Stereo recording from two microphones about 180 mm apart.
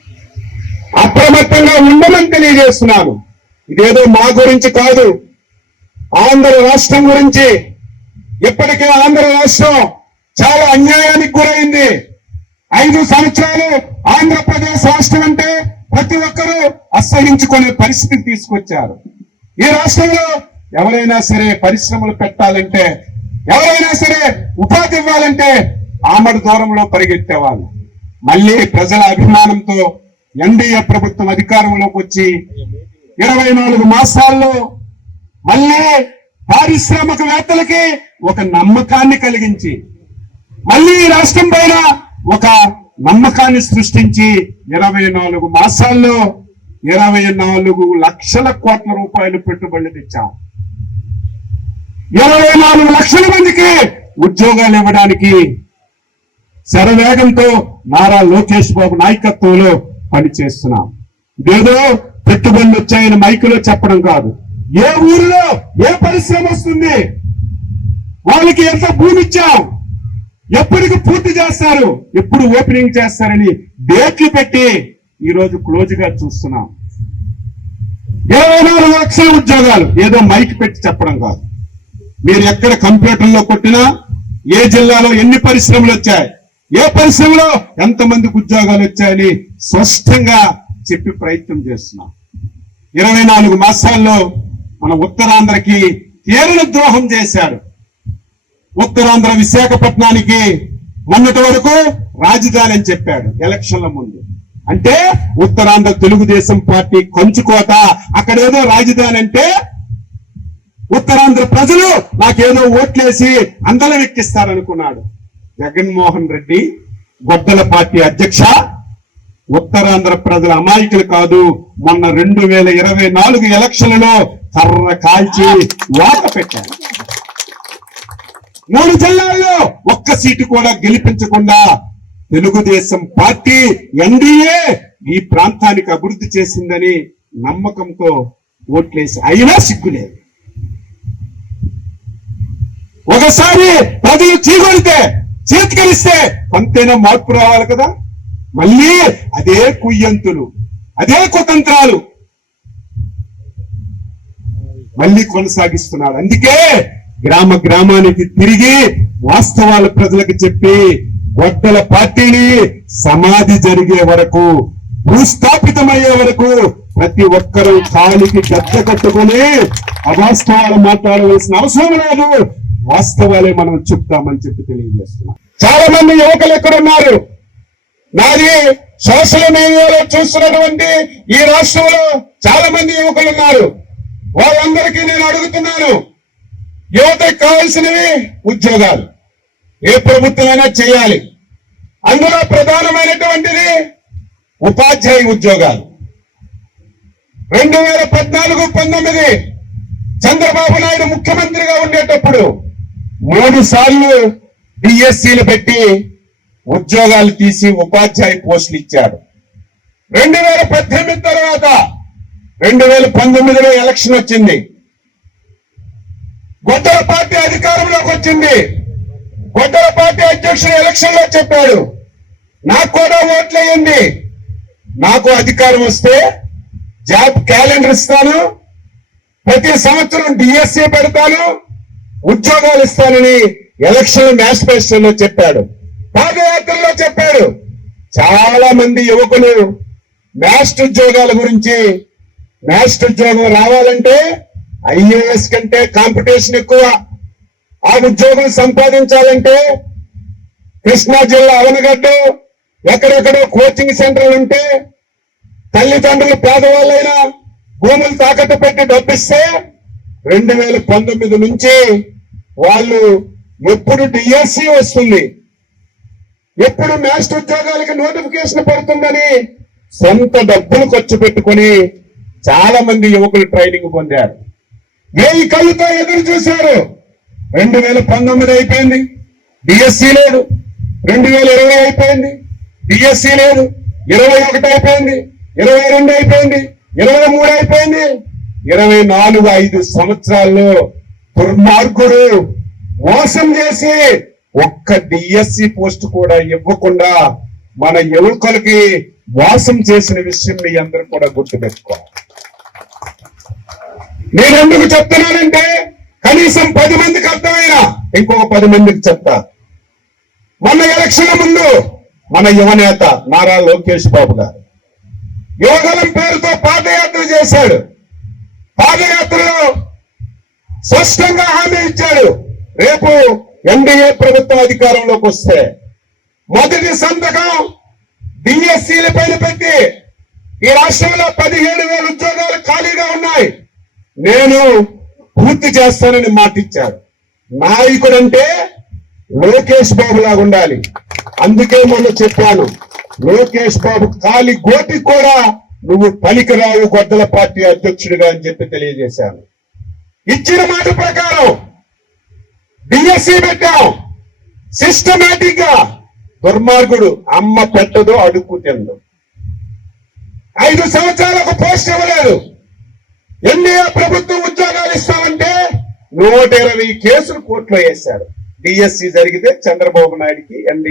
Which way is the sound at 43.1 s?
45° right (ahead or behind).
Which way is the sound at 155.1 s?
40° right (ahead or behind).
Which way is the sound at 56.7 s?
50° right (ahead or behind).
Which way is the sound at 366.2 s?
45° right (ahead or behind).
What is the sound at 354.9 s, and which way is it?
Speech, 50° right (ahead or behind).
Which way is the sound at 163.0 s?
40° right (ahead or behind).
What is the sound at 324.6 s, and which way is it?
A man's voice, 50° right (ahead or behind).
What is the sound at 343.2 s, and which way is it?
A man's voice, 50° right (ahead or behind).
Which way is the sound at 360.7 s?
50° right (ahead or behind).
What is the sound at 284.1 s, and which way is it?
A man's voice, 45° right (ahead or behind).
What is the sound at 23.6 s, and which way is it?
A man's voice, 45° right (ahead or behind).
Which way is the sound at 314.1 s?
30° right (ahead or behind).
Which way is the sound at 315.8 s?
50° right (ahead or behind).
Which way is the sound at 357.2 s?
45° right (ahead or behind).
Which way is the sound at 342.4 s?
35° right (ahead or behind).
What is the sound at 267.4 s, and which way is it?
A man's voice, 50° right (ahead or behind).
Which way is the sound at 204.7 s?
65° right (ahead or behind).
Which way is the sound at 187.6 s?
50° right (ahead or behind).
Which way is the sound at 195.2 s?
50° right (ahead or behind).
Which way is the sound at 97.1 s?
40° right (ahead or behind).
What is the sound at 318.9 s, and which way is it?
A man's voice, 50° right (ahead or behind).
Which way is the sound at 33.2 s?
45° right (ahead or behind).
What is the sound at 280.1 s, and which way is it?
A man's voice, 40° right (ahead or behind).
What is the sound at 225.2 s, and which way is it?
Speech, 45° right (ahead or behind).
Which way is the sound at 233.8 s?
45° right (ahead or behind).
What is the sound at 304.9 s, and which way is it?
A man's voice, 50° right (ahead or behind).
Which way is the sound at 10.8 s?
40° right (ahead or behind).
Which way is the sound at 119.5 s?
40° right (ahead or behind).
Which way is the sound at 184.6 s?
45° right (ahead or behind).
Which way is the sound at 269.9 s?
35° right (ahead or behind).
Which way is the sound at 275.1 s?
50° right (ahead or behind).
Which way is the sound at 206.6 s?
45° right (ahead or behind).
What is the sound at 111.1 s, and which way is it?
A man's voice, 40° right (ahead or behind).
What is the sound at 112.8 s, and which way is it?
A man's voice, 40° right (ahead or behind).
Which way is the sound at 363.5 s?
50° right (ahead or behind).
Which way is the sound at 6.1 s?
40° right (ahead or behind).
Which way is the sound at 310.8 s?
50° right (ahead or behind).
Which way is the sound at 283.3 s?
55° right (ahead or behind).